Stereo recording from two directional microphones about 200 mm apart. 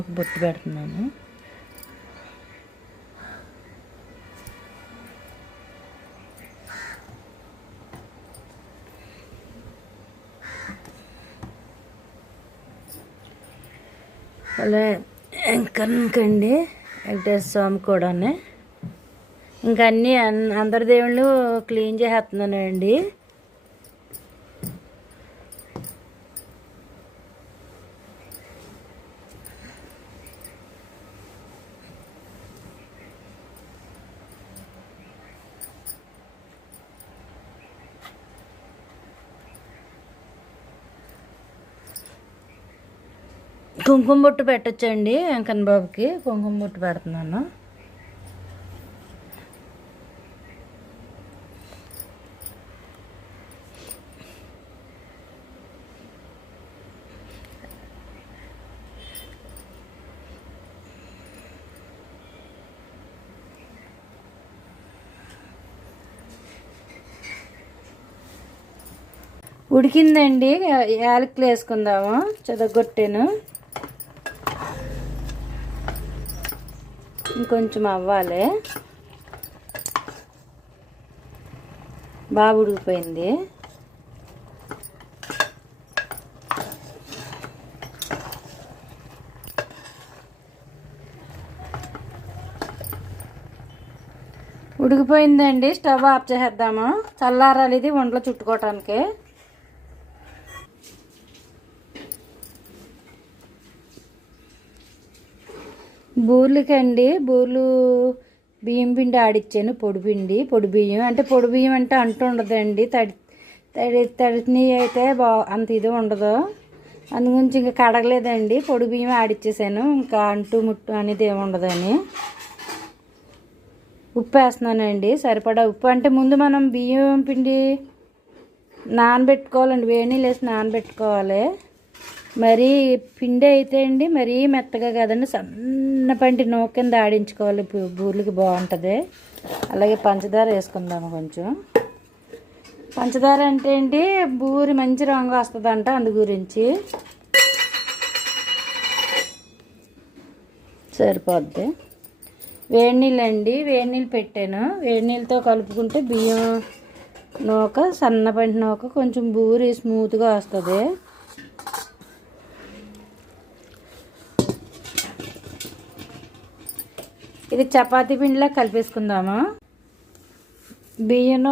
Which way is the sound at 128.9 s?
10° right (ahead or behind).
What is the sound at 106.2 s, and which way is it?
A woman's voice, 15° right (ahead or behind).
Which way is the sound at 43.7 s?
Centre (ahead or behind).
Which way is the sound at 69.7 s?
10° right (ahead or behind).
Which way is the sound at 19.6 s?
Centre (ahead or behind).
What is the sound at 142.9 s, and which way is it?
A woman's voice, 10° right (ahead or behind).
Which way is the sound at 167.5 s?
5° right (ahead or behind).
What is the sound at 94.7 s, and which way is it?
Speech, 5° right (ahead or behind).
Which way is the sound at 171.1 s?
10° right (ahead or behind).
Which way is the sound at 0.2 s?
Centre (ahead or behind).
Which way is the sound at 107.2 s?
15° right (ahead or behind).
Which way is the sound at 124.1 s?
10° right (ahead or behind).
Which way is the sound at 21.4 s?
10° right (ahead or behind).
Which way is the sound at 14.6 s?
10° right (ahead or behind).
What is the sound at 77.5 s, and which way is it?
A woman's voice, 10° right (ahead or behind).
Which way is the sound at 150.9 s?
5° right (ahead or behind).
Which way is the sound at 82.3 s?
5° right (ahead or behind).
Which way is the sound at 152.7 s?
15° right (ahead or behind).